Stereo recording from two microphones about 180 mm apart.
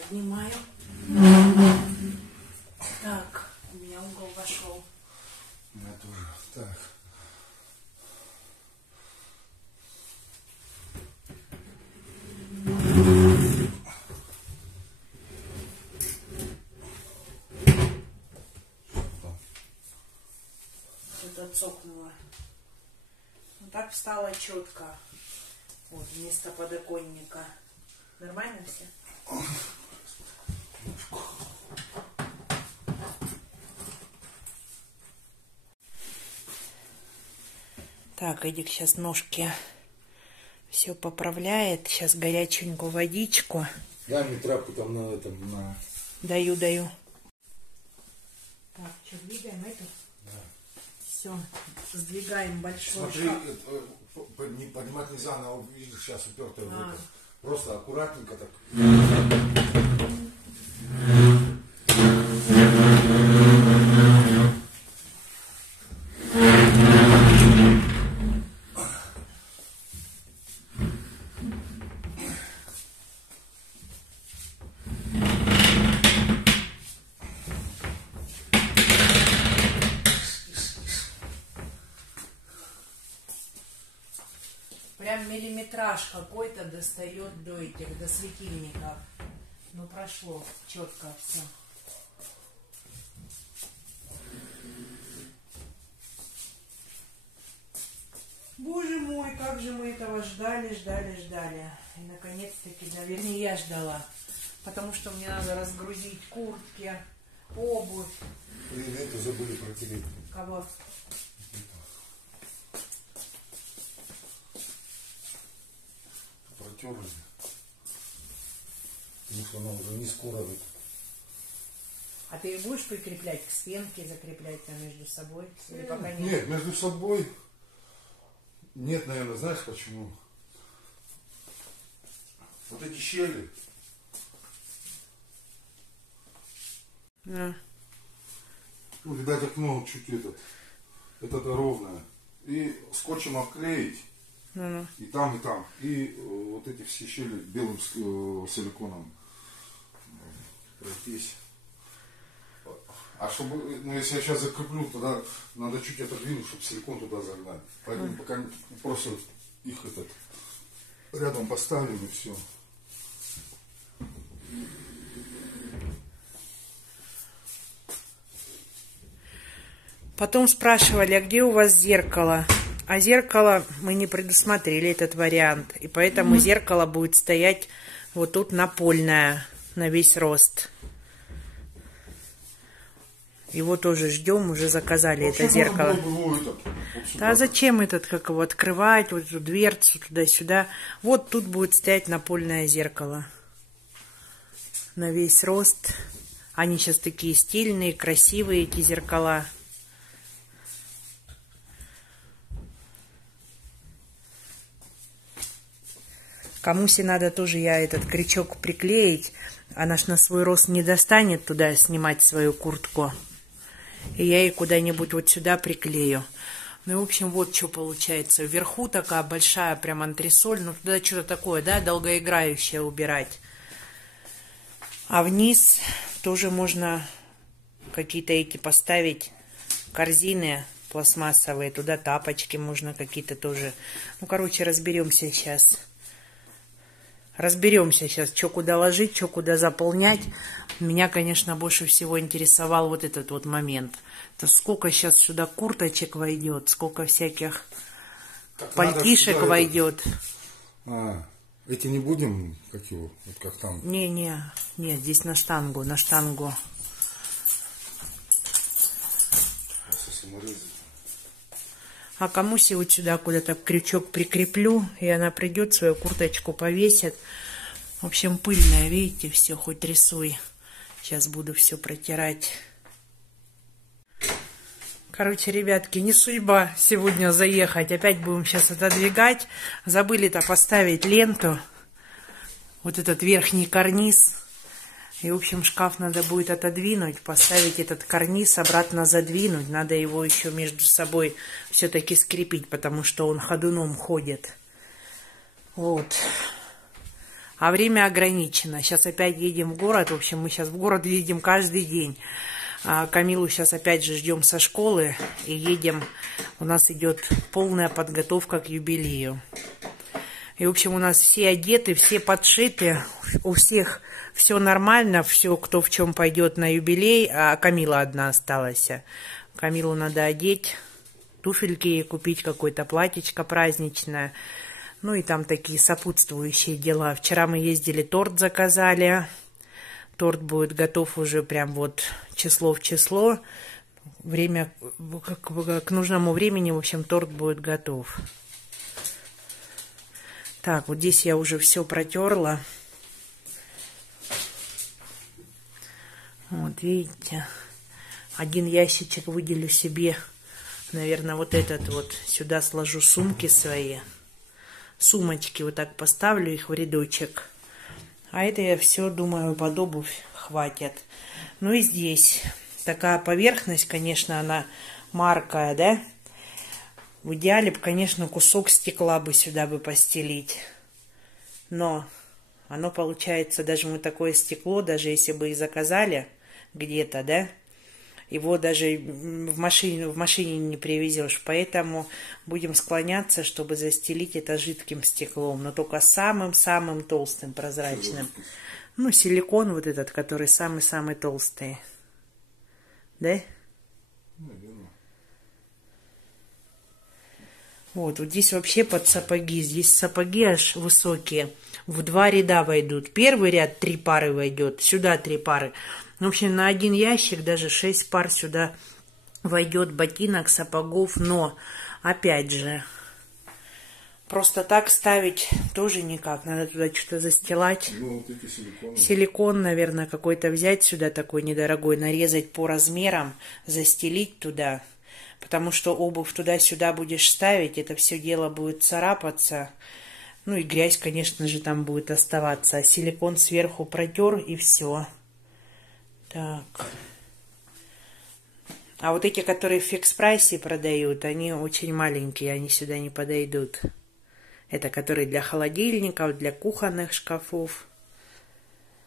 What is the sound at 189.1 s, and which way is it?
Speech, 10° right (ahead or behind).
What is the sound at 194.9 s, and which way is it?
Speech, 15° right (ahead or behind).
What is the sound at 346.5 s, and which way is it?
Speech, 5° right (ahead or behind).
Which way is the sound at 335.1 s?
10° right (ahead or behind).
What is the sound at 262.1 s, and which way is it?
Speech, centre (ahead or behind).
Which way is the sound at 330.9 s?
Centre (ahead or behind).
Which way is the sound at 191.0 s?
5° left (ahead or behind).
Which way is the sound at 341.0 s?
Centre (ahead or behind).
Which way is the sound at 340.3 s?
10° right (ahead or behind).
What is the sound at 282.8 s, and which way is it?
Speech, centre (ahead or behind).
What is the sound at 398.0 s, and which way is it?
Speech, centre (ahead or behind).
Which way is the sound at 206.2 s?
15° right (ahead or behind).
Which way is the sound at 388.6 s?
5° right (ahead or behind).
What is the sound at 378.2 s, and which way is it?
Speech, 5° right (ahead or behind).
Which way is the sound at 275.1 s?
Centre (ahead or behind).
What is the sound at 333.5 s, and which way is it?
Speech, 15° left (ahead or behind).